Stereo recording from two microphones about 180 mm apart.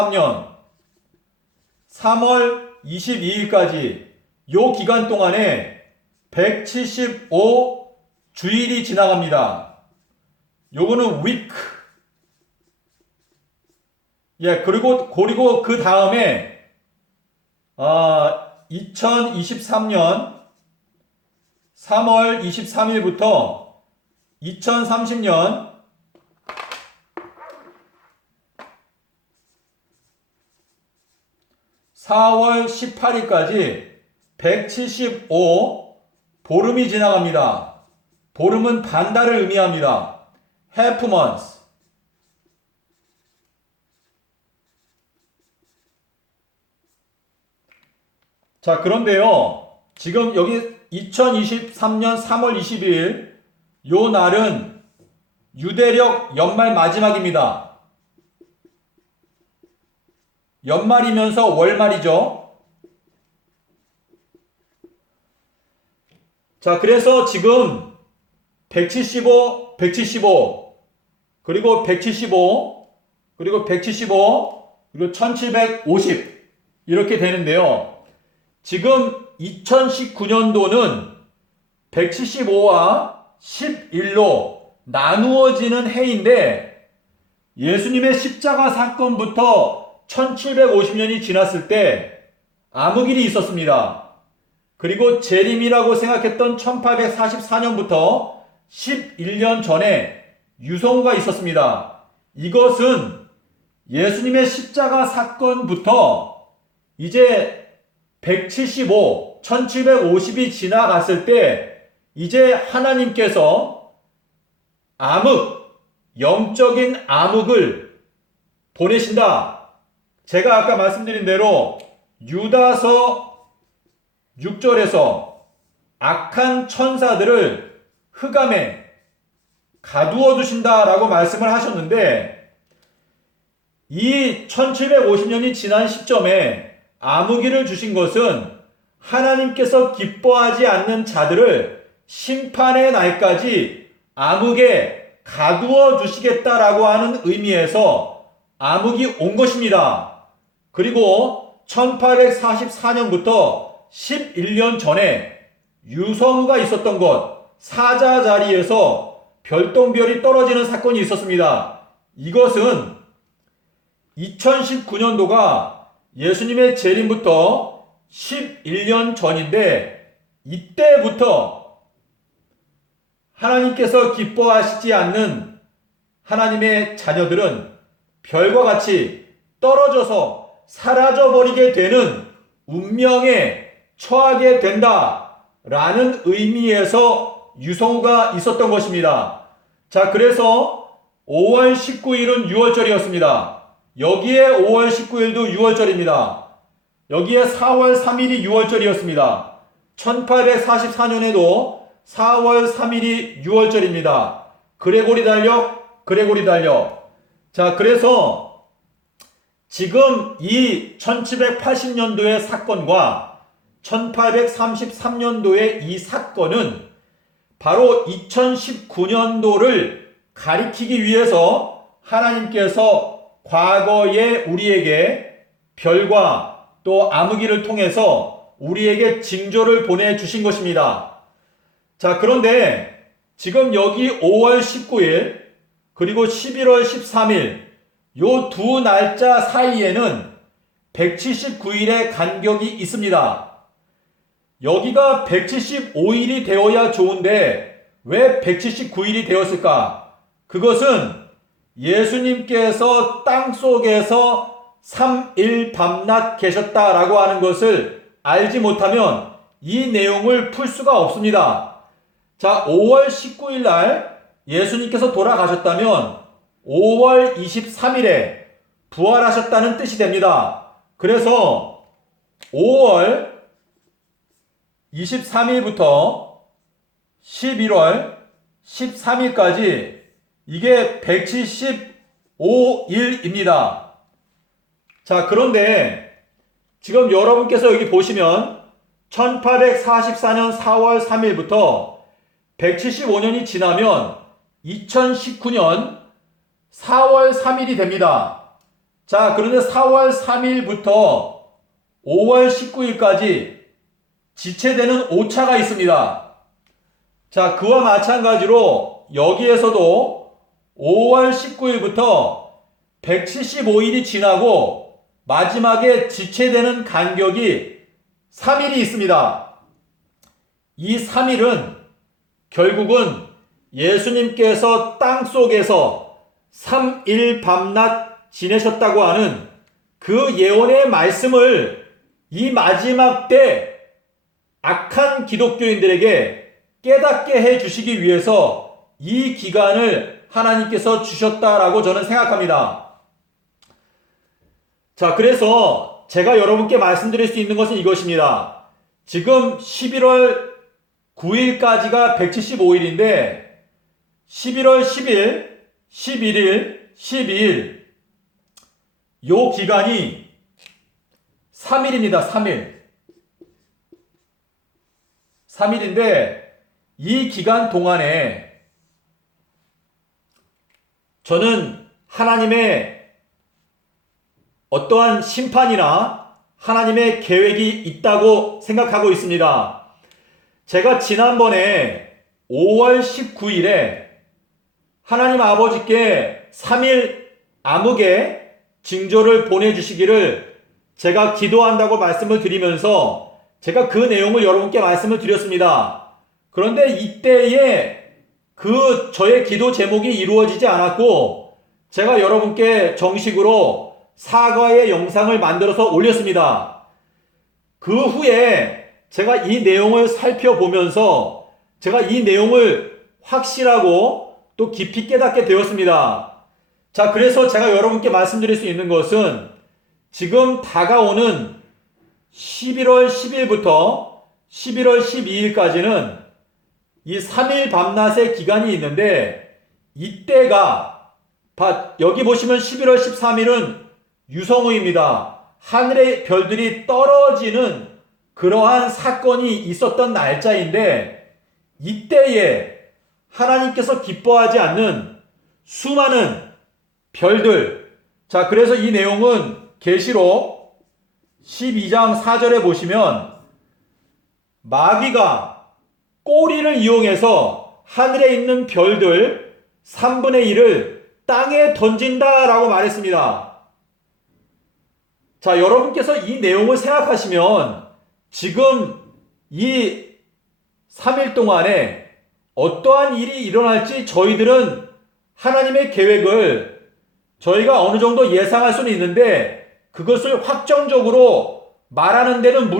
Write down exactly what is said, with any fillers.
삼 년 삼월 이십이일까지 요 기간 동안에 백칠십오 주일이 지나갑니다. 요거는 week. 예, 그리고, 그리고 그 다음에, 아, 이천이십삼 년 삼월 이십삼일부터 이천삼십 년 사월 십팔일까지 백칠십오 보름이 지나갑니다. 보름은 반달을 의미합니다. half months. 자, 그런데요, 지금 여기 이천이십삼 년 삼월 이십일 요 날은 유대력 연말 마지막입니다. 연말이면서 월말이죠. 자, 그래서 지금 백칠십오, 백칠십오, 그리고 백칠십오, 그리고 백칠십오, 그리고 천칠백오십 이렇게 되는데요. 지금 이천십구 년도는 백칠십오와 십일로 나누어지는 해인데 예수님의 십자가 사건부터 천칠백오십 년이 지났을 때 암흑일이 있었습니다. 그리고 재림이라고 생각했던 천팔백사십사 년부터 십일 년 전에 유성우가 있었습니다. 이것은 예수님의 십자가 사건부터 이제 백칠십오, 천칠백오십이 지나갔을 때 이제 하나님께서 암흑, 영적인 암흑을 보내신다. 제가 아까 말씀드린 대로 유다서 육 절에서 악한 천사들을 흑암에 가두어 두신다라고 말씀을 하셨는데 이 천칠백오십 년이 지난 시점에 암흑일을 주신 것은 하나님께서 기뻐하지 않는 자들을 심판의 날까지 암흑에 가두어 두시겠다라고 하는 의미에서 암흑이 온 것입니다. 그리고 천팔백사십사 년부터 십일 년 전에 유성우가 있었던 것, 사자 자리에서 별똥별이 떨어지는 사건이 있었습니다. 이것은 이천십구 년도가 예수님의 재림부터 십일 년 전인데 이때부터 하나님께서 기뻐하시지 않는 하나님의 자녀들은 별과 같이 떨어져서 사라져버리게 되는 운명에 처하게 된다라는 의미에서 유성우가 있었던 것입니다. 자, 그래서 오월 십구일은 유월절이었습니다. 여기에 오월 십구일도 유월절입니다. 여기에 사월 삼일이 유월절이었습니다. 천팔백사십사 년에도 사월 삼일이 유월절입니다. 그레고리 달력, 그레고리 달력. 자, 그래서 지금 이 천칠백팔십 년도의 사건과 천팔백삼십삼 년도의 이 사건은 바로 이천십구 년도를 가리키기 위해서 하나님께서 과거에 우리에게 별과 또 암흑일을 통해서 우리에게 징조를 보내주신 것입니다. 자, 그런데 지금 여기 오월 십구일 그리고 십일월 십삼일 요 두 날짜 사이에는 백칠십구 일의 간격이 있습니다. 여기가 백칠십오 일이 되어야 좋은데 왜 백칠십구 일이 되었을까? 그것은 예수님께서 땅속에서 삼 일 밤낮 계셨다라고 하는 것을 알지 못하면 이 내용을 풀 수가 없습니다. 자, 오월 십구 일 날 예수님께서 돌아가셨다면 오월 이십삼 일에 부활하셨다는 뜻이 됩니다. 그래서 오월 이십삼 일부터 십일월 십삼 일까지 이게 백칠십오 일입니다. 자, 그런데 지금 여러분께서 여기 보시면 천팔백사십사 년 사월 삼 일부터 백칠십오 년이 지나면 이천십구 년 사월 삼 일이 됩니다. 자, 그런데 사월 삼 일부터 오월 십구 일까지 지체되는 오차가 있습니다. 자, 그와 마찬가지로 여기에서도 오월 십구 일부터 백칠십오 일이 지나고 마지막에 지체되는 간격이 삼 일이 있습니다. 이 삼 일은 결국은 예수님께서 땅속에서 삼 일 밤낮 지내셨다고 하는 그 예언의 말씀을 이 마지막 때 악한 기독교인들에게 깨닫게 해주시기 위해서 이 기간을 하나님께서 주셨다라고 저는 생각합니다. 자, 그래서 제가 여러분께 말씀드릴 수 있는 것은 이것입니다. 지금 십일월 구 일까지가 백칠십오 일인데 십일월 십 일, 십일 일, 십이 일 요 기간이 삼 일입니다. 삼 일. 삼 일인데 이 기간 동안에 저는 하나님의 어떠한 심판이나 하나님의 계획이 있다고 생각하고 있습니다. 제가 지난번에 오월 십구 일에 하나님 아버지께 삼 일 암흑의 징조를 보내주시기를 제가 기도한다고 말씀을 드리면서 제가 그 내용을 여러분께 말씀을 드렸습니다. 그런데 이때에 그 저의 기도 제목이 이루어지지 않았고 제가 여러분께 정식으로 사과의 영상을 만들어서 올렸습니다. 그 후에 제가 이 내용을 살펴보면서 제가 이 내용을 확실하고 또 깊이 깨닫게 되었습니다. 자, 그래서 제가 여러분께 말씀드릴 수 있는 것은 지금 다가오는 십일월 십 일부터 십일월 십이 일까지는 이 삼 일 밤낮의 기간이 있는데 이때가 여기 보시면 십일월 십삼 일은 유성우입니다. 하늘의 별들이 떨어지는 그러한 사건이 있었던 날짜인데 이때에 하나님께서 기뻐하지 않는 수많은 별들, 자, 그래서 이 내용은 계시록 십이 장 사 절에 보시면 마귀가 꼬리를 이용해서 하늘에 있는 별들 삼분의 일을 땅에 던진다라고 말했습니다. 자, 여러분께서 이 내용을 생각하시면 지금 이 삼 일 동안에 어떠한 일이 일어날지 저희들은 하나님의 계획을 저희가 어느 정도 예상할 수는 있는데 그것을 확정적으로 말하는 데는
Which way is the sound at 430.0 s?
35° right (ahead or behind).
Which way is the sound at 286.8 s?
45° right (ahead or behind).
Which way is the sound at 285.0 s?
45° right (ahead or behind).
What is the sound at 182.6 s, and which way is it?
Speech, 40° right (ahead or behind).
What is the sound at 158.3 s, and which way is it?
A man's voice, 45° right (ahead or behind).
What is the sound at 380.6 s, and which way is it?
A man's voice, 45° right (ahead or behind).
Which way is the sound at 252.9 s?
35° right (ahead or behind).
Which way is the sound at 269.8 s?
35° right (ahead or behind).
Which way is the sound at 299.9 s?
35° right (ahead or behind).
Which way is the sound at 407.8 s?
40° right (ahead or behind).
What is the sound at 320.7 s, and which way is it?
A man's voice, 40° right (ahead or behind).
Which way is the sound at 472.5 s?
30° right (ahead or behind).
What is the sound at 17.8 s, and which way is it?
Speech, 20° right (ahead or behind).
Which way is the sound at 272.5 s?
40° right (ahead or behind).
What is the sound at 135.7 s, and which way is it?
A man's voice, 40° right (ahead or behind).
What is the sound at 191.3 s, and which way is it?
A man's voice, 45° right (ahead or behind).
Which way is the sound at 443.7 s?
40° right (ahead or behind).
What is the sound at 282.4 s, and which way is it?
Speech, 30° right (ahead or behind).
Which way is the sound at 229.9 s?
40° right (ahead or behind).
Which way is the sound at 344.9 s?
45° right (ahead or behind).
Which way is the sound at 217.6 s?
40° right (ahead or behind).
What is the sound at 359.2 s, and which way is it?
A man's voice, 35° right (ahead or behind).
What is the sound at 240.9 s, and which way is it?
A man's voice, 40° right (ahead or behind).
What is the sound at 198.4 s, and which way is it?
A man's voice, 50° right (ahead or behind).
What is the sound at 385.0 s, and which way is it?
A man's voice, 35° right (ahead or behind).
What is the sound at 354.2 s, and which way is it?
A man's voice, 40° right (ahead or behind).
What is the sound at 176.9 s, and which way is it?
A man's voice, 45° right (ahead or behind).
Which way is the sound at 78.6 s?
40° right (ahead or behind).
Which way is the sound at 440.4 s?
15° right (ahead or behind).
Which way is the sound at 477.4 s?
35° right (ahead or behind).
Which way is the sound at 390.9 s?
45° right (ahead or behind).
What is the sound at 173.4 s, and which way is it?
A man's voice, 45° right (ahead or behind).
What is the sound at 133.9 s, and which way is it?
Speech, 40° right (ahead or behind).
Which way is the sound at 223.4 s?
45° right (ahead or behind).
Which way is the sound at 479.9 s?
35° right (ahead or behind).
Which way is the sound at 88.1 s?
50° right (ahead or behind).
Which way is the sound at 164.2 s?
45° right (ahead or behind).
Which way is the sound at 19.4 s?
20° right (ahead or behind).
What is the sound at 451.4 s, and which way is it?
A man's voice, 25° right (ahead or behind).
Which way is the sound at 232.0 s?
45° right (ahead or behind).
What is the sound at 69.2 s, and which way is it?
A man's voice, 40° right (ahead or behind).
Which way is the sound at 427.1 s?
35° right (ahead or behind).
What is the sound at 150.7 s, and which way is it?
A man's voice, 45° right (ahead or behind).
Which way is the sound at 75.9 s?
60° right (ahead or behind).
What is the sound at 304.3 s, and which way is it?
Speech, 30° right (ahead or behind).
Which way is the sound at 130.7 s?
20° right (ahead or behind).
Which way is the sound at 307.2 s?
45° right (ahead or behind).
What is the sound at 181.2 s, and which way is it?
A man's voice, 45° right (ahead or behind).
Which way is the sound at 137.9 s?
45° right (ahead or behind).